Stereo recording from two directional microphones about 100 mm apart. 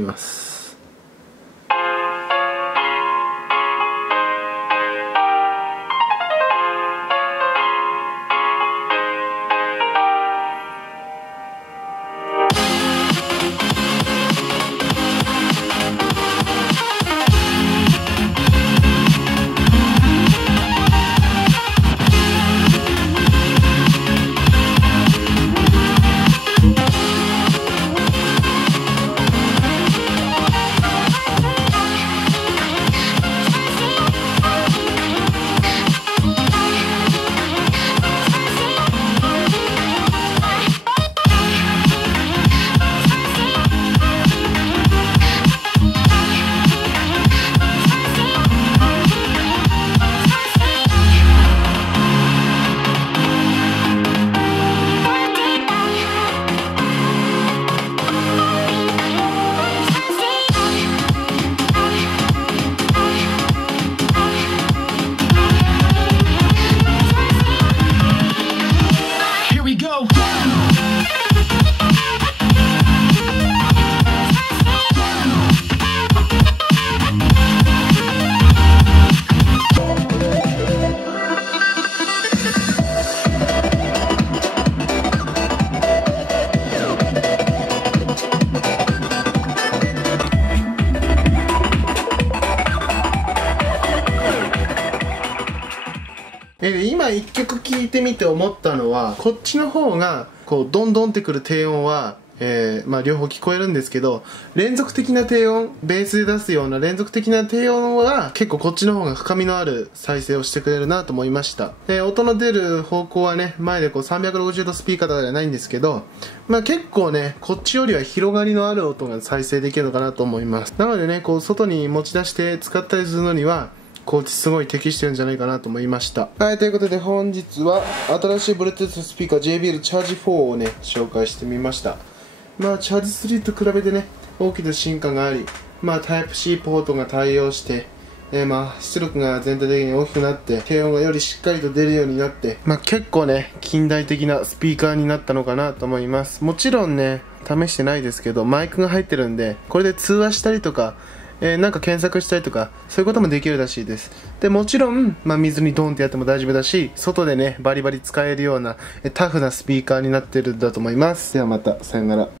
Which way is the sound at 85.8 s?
10° left (ahead or behind).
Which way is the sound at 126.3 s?
35° right (ahead or behind).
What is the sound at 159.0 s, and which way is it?
Speech, 5° right (ahead or behind).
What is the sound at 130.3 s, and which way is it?
Speech, 60° right (ahead or behind).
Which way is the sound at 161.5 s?
50° right (ahead or behind).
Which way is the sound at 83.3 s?
10° left (ahead or behind).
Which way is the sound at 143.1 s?
10° right (ahead or behind).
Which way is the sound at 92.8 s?
15° left (ahead or behind).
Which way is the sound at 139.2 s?
45° right (ahead or behind).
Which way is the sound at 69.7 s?
Centre (ahead or behind).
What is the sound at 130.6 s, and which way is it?
Speech, 45° right (ahead or behind).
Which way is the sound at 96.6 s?
50° right (ahead or behind).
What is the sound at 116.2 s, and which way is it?
Speech, 40° right (ahead or behind).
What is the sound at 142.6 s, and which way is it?
Speech, 30° right (ahead or behind).